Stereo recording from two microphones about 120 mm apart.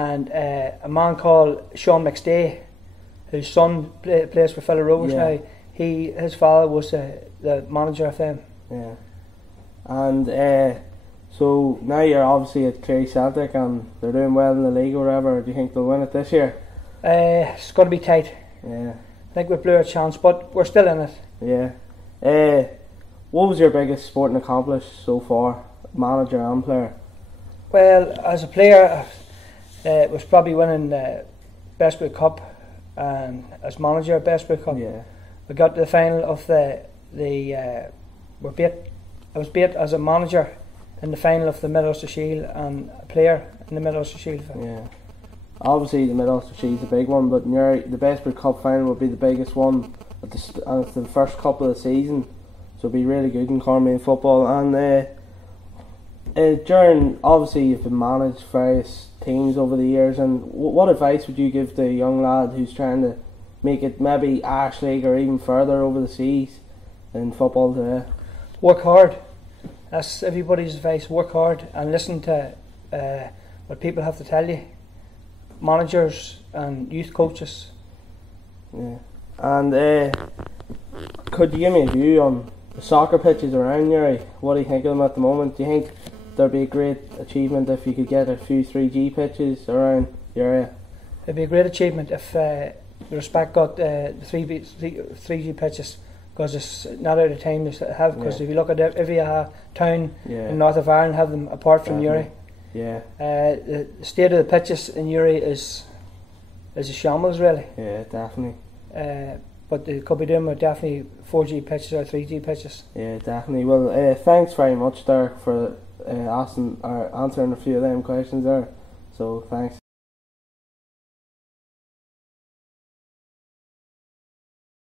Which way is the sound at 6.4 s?
55° left (ahead or behind).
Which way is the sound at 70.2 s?
60° left (ahead or behind).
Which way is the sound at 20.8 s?
50° left (ahead or behind).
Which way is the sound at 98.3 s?
Centre (ahead or behind).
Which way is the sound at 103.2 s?
55° left (ahead or behind).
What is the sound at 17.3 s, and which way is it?
Speech, 50° left (ahead or behind).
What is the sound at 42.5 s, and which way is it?
Speech, 60° left (ahead or behind).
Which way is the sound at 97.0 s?
60° left (ahead or behind).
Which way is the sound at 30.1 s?
55° left (ahead or behind).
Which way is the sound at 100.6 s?
55° left (ahead or behind).